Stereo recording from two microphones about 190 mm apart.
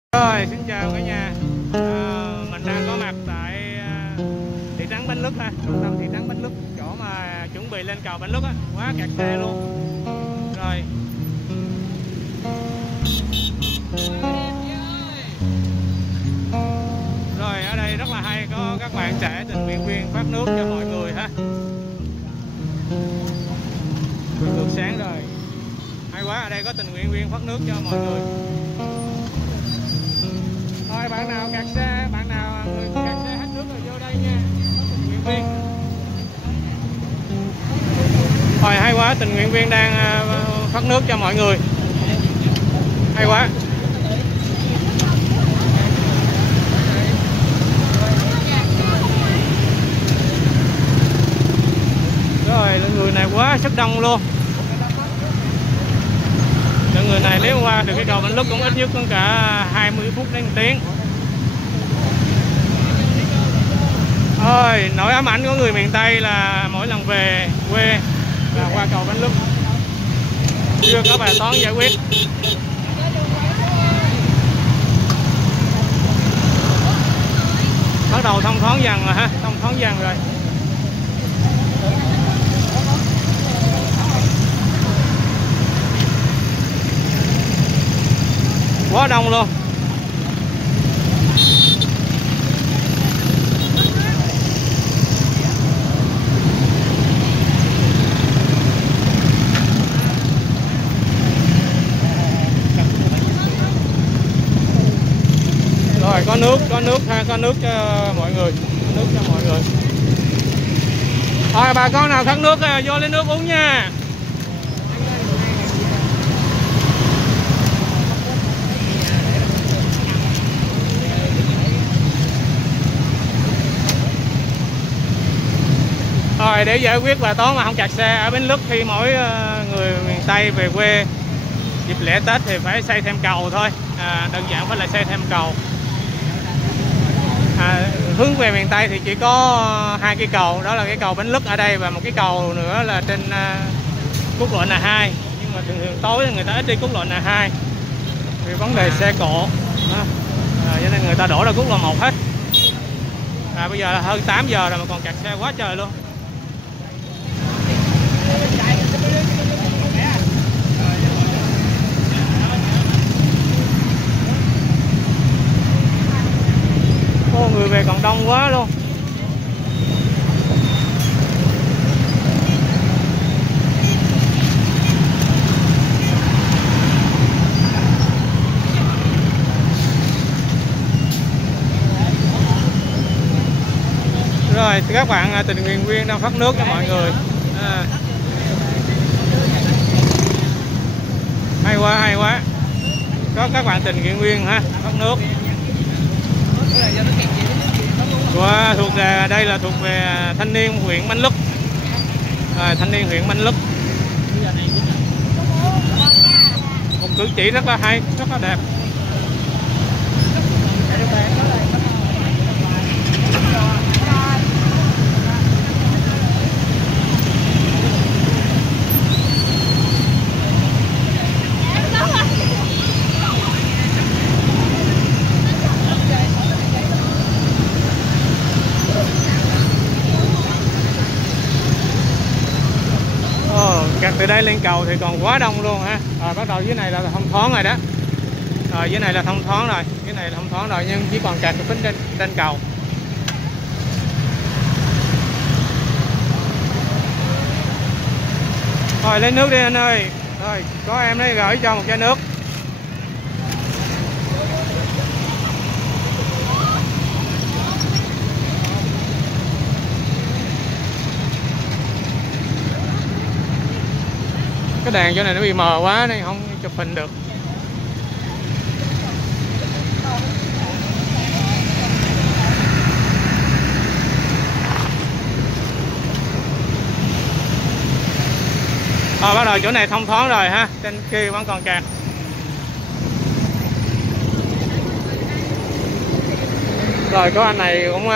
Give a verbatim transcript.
Rồi, xin chào cả nhà. À, mình đang có mặt tại thị trấn Bến Lức ha, trung tâm thị trấn Bến Lức, chỗ mà chuẩn bị lên cầu Bến Lức á, quá kẹt xe luôn. Rồi. Rồi ở đây rất là hay, có các bạn trẻ tình nguyện viên phát nước cho mọi người ha. Được sáng rồi. Hay quá, ở đây có tình nguyện viên phát nước cho mọi người. Thôi bạn nào kẹt xe, bạn nào người kẹt xe hết nước rồi vô đây nha. Có tình nguyện viên. Rồi hay quá, tình nguyện viên đang phát nước cho mọi người. Hay quá. Rồi lượng người này quá rất đông luôn. Lượng người này nếu qua được cái cầu Bến Lức cũng ít nhất cũng cả hai mươi phút đến một tiếng. Ôi, nỗi ám ảnh của người miền Tây là mỗi lần về quê là qua cầu Bến Lức, chưa có bài toán giải quyết. Bắt đầu thông thoáng dần rồi ha, thông thoáng dần rồi. Quá đông luôn. Rồi có nước, có nước ha, có nước cho mọi người, nước cho mọi người. Thôi bà con nào khát nước vô lấy nước uống nha. Rồi để giải quyết bài toán mà không kẹt xe ở Bến Lức, khi mỗi người miền Tây về quê dịp lễ Tết thì phải xây thêm cầu thôi, à, đơn giản phải là xây thêm cầu. À, hướng về miền Tây thì chỉ có hai cây cầu, đó là cái cầu Bến Lức ở đây và một cái cầu nữa là trên uh, quốc lộ N hai, nhưng mà thường thường tối người ta ít đi quốc lộ N hai vì vấn đề xe cộ, à, cho nên người ta đổ ra quốc lộ một hết. À, bây giờ là hơn tám giờ rồi mà còn kẹt xe quá trời luôn. Ô, người về còn đông quá luôn. Rồi các bạn tình nguyện viên đang phát nước cho mọi người. À. Hay quá, hay quá. Có các bạn tình nguyện viên ha, phát nước. Wow, thuộc về đây là thuộc về thanh niên huyện Bến Lức. À, thanh niên huyện Bến Lức. Một cử chỉ rất là hay, rất là đẹp. Kẹt từ đây lên cầu thì còn quá đông luôn ha. Rồi bắt đầu dưới này là thông thoáng rồi đó. Rồi dưới này là thông thoáng rồi, dưới này là thông thoáng rồi nhưng chỉ còn kẹt cái phính trên, trên cầu. Rồi lấy nước đi anh ơi. Rồi có em đấy gửi cho một chai nước. Cái đèn chỗ này nó bị mờ quá nên không chụp hình được. Rồi bắt đầu chỗ này thông thoáng rồi ha, trên kia vẫn còn kẹt. Rồi có anh này cũng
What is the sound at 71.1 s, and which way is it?
Speech, centre (ahead or behind).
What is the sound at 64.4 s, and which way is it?
Speech, 5° right (ahead or behind).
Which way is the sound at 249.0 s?
10° left (ahead or behind).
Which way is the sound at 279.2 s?
Centre (ahead or behind).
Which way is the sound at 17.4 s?
Centre (ahead or behind).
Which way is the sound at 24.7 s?
5° left (ahead or behind).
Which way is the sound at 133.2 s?
Centre (ahead or behind).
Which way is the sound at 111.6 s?
Centre (ahead or behind).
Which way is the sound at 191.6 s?
5° left (ahead or behind).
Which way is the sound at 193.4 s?
5° left (ahead or behind).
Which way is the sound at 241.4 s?
5° left (ahead or behind).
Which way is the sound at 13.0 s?
25° left (ahead or behind).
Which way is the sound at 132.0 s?
Centre (ahead or behind).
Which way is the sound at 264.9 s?
Centre (ahead or behind).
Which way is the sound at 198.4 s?
Centre (ahead or behind).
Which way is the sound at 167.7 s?
10° left (ahead or behind).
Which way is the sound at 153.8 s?
Centre (ahead or behind).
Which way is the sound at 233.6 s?
10° right (ahead or behind).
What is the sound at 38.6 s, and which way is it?
Speech, 5° left (ahead or behind).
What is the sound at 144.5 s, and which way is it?
Speech, centre (ahead or behind).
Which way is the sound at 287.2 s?
10° right (ahead or behind).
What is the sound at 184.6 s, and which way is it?
Speech, 5° right (ahead or behind).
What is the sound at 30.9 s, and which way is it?
Speech, 10° left (ahead or behind).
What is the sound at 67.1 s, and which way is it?
Vehicle, 5° left (ahead or behind).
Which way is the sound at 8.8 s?
5° left (ahead or behind).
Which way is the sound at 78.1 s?
5° left (ahead or behind).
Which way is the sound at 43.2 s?
10° left (ahead or behind).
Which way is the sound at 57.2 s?
10° left (ahead or behind).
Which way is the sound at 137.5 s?
5° left (ahead or behind).